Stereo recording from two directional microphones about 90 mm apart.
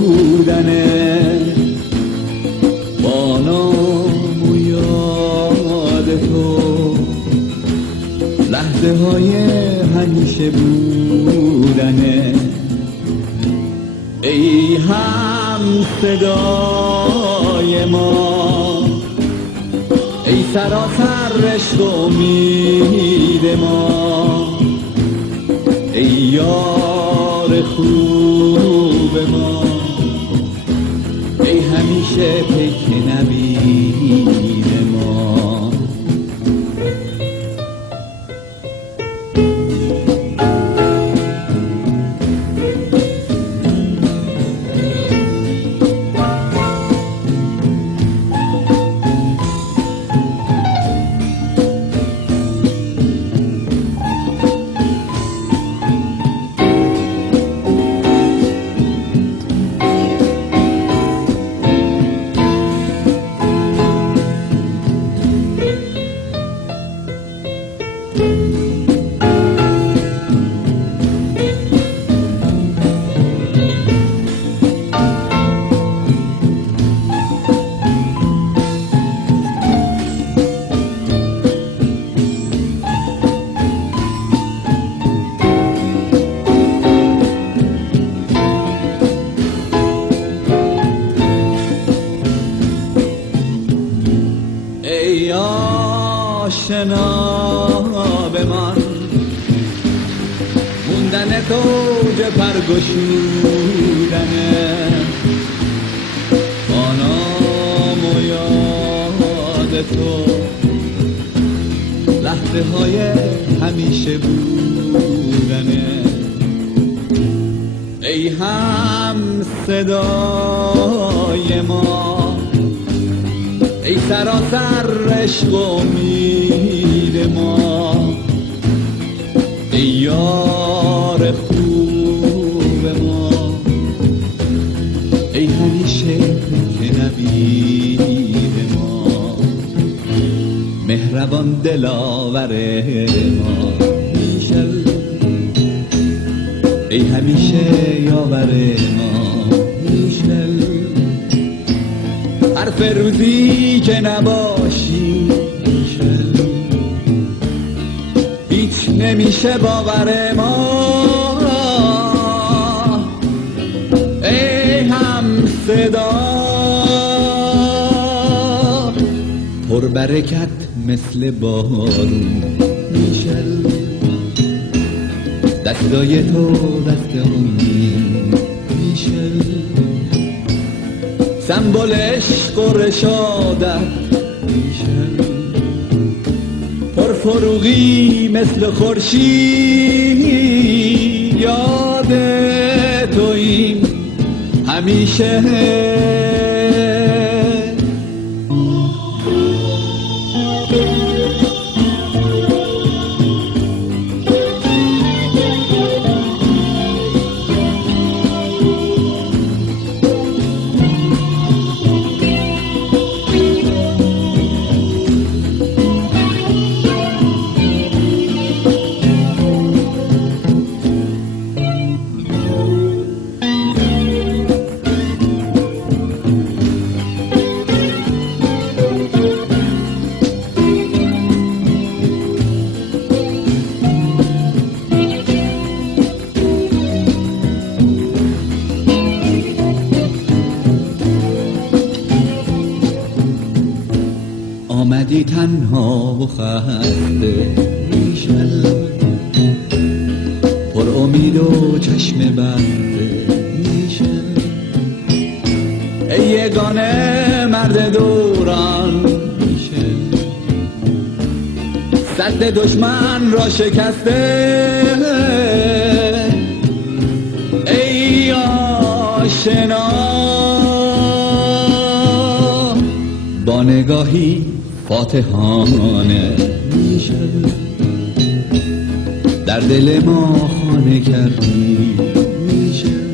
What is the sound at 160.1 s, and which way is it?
Music, 30° right (ahead or behind).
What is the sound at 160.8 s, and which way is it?
Music, 15° right (ahead or behind).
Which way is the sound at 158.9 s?
15° right (ahead or behind).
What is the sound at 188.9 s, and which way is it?
Music, 10° right (ahead or behind).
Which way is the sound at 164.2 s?
20° right (ahead or behind).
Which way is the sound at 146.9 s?
20° right (ahead or behind).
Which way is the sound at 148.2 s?
25° right (ahead or behind).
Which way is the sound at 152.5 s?
20° right (ahead or behind).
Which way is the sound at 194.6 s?
15° right (ahead or behind).